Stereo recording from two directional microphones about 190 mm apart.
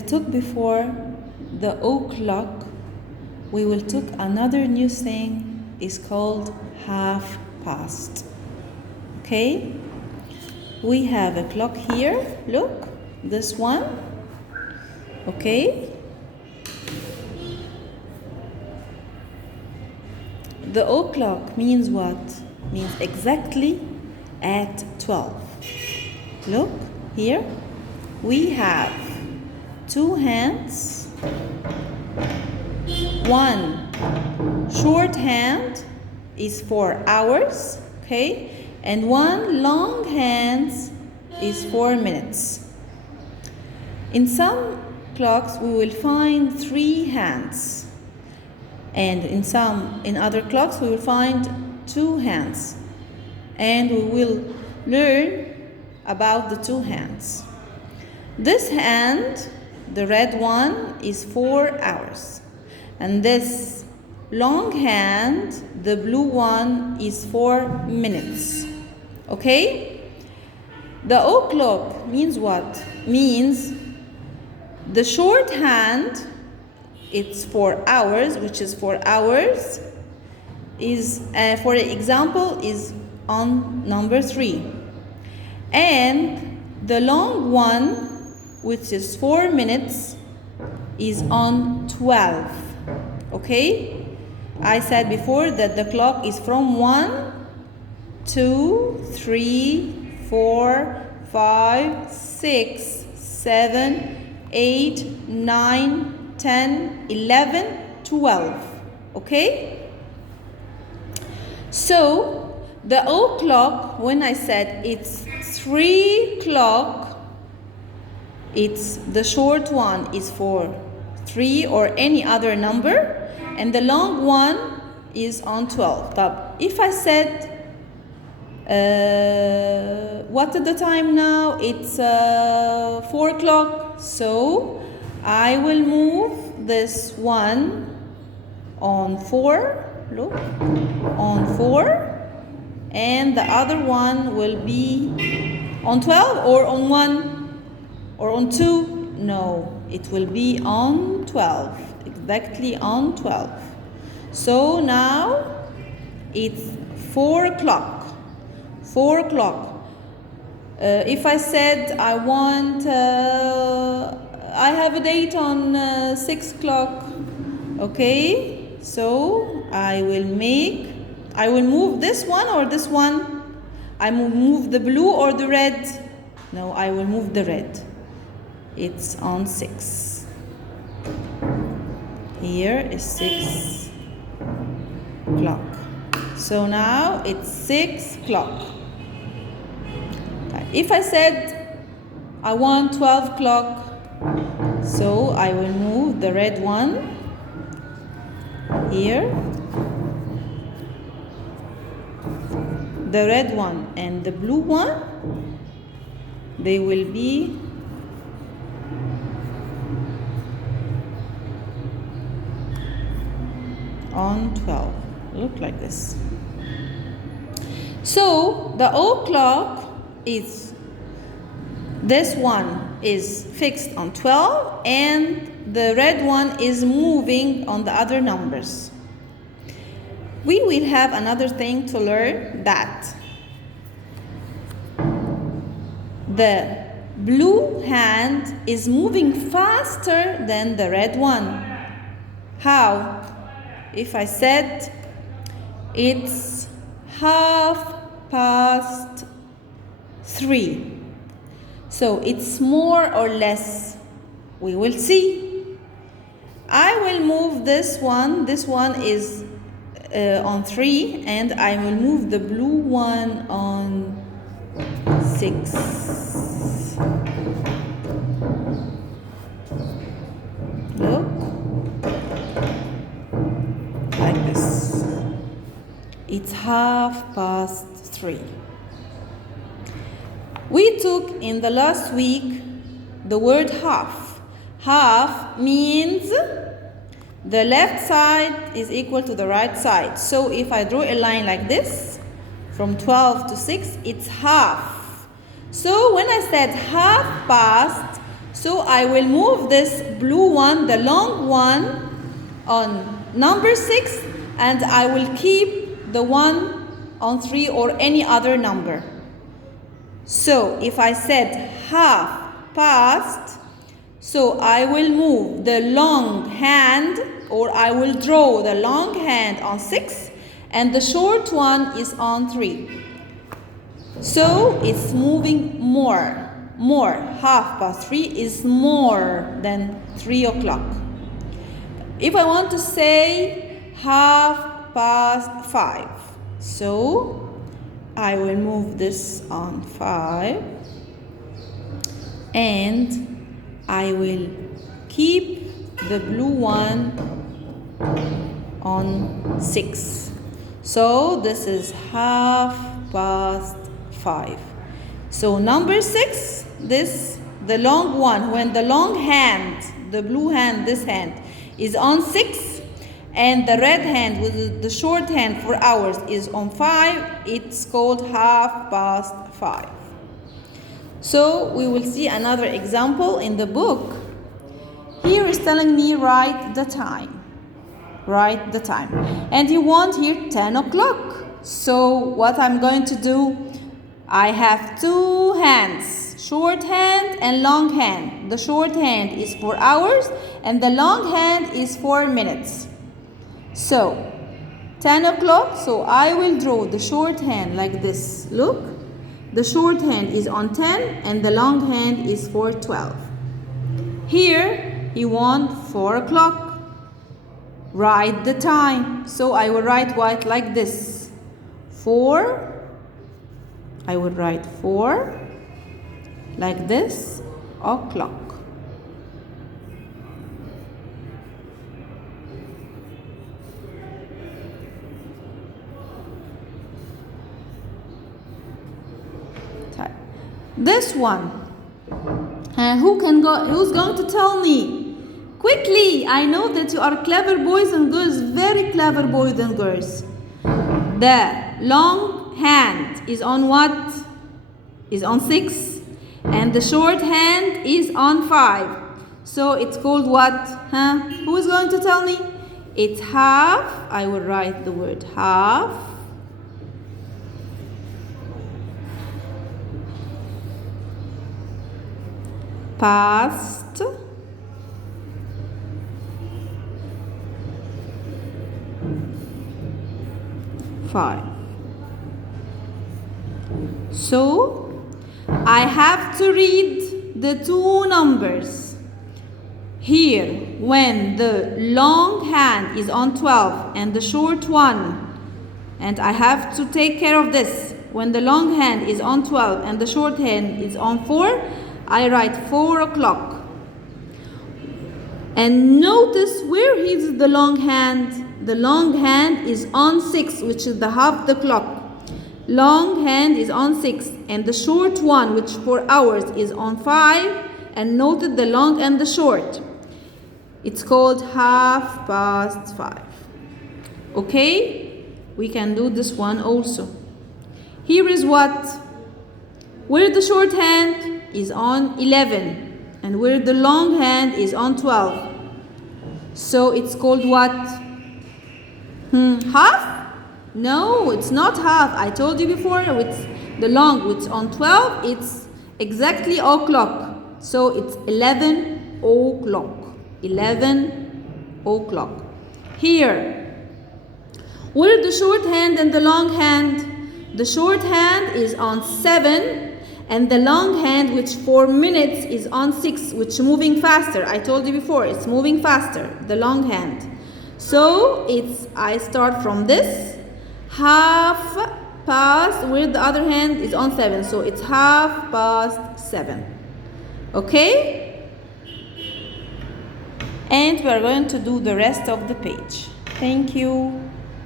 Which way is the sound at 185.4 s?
35° left (ahead or behind).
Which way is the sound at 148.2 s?
35° left (ahead or behind).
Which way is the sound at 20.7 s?
35° left (ahead or behind).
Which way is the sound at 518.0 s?
25° left (ahead or behind).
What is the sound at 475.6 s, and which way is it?
A woman's voice, 25° left (ahead or behind).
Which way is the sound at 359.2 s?
35° left (ahead or behind).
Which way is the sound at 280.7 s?
30° left (ahead or behind).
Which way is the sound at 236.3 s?
35° left (ahead or behind).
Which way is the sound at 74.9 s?
35° left (ahead or behind).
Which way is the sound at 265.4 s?
35° left (ahead or behind).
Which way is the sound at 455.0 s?
25° left (ahead or behind).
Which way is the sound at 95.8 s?
35° left (ahead or behind).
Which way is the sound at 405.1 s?
20° left (ahead or behind).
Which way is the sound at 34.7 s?
35° left (ahead or behind).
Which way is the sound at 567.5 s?
25° left (ahead or behind).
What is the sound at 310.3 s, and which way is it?
A woman's voice, 35° left (ahead or behind).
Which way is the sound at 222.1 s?
35° left (ahead or behind).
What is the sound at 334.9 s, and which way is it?
Music, 30° left (ahead or behind).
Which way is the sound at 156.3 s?
35° left (ahead or behind).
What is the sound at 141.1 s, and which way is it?
Mantra, 35° left (ahead or behind).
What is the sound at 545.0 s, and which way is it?
A woman's voice, 20° left (ahead or behind).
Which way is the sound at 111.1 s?
35° left (ahead or behind).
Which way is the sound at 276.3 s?
30° left (ahead or behind).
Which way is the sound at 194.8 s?
30° left (ahead or behind).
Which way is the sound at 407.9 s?
20° left (ahead or behind).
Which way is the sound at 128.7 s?
35° left (ahead or behind).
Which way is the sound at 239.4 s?
30° left (ahead or behind).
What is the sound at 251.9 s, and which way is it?
A woman's voice, 30° left (ahead or behind).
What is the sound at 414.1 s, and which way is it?
A woman's voice, 20° left (ahead or behind).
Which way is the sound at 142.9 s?
35° left (ahead or behind).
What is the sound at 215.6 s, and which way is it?
A woman's voice, 30° left (ahead or behind).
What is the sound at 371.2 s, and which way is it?
A woman's voice, 30° left (ahead or behind).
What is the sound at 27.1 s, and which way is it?
A woman's voice, 40° left (ahead or behind).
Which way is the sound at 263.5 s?
35° left (ahead or behind).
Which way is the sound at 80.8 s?
35° left (ahead or behind).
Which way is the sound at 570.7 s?
30° left (ahead or behind).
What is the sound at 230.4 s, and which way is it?
A woman's voice, 35° left (ahead or behind).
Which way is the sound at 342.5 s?
35° left (ahead or behind).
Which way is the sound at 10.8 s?
35° left (ahead or behind).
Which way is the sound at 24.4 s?
40° left (ahead or behind).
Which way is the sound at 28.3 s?
40° left (ahead or behind).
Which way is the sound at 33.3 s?
40° left (ahead or behind).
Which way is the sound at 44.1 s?
35° left (ahead or behind).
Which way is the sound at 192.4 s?
30° left (ahead or behind).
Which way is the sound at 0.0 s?
35° left (ahead or behind).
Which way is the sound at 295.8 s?
30° left (ahead or behind).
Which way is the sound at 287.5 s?
35° left (ahead or behind).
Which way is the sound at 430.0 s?
25° left (ahead or behind).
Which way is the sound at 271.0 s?
35° left (ahead or behind).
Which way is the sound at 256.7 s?
40° left (ahead or behind).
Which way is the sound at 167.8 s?
35° left (ahead or behind).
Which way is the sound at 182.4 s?
35° left (ahead or behind).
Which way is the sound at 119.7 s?
35° left (ahead or behind).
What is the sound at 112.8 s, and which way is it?
A woman's voice, 35° left (ahead or behind).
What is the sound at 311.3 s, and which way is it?
A man's voice, 35° left (ahead or behind).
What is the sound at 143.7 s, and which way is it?
A woman's voice, 35° left (ahead or behind).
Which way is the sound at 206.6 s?
35° left (ahead or behind).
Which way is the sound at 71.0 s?
35° left (ahead or behind).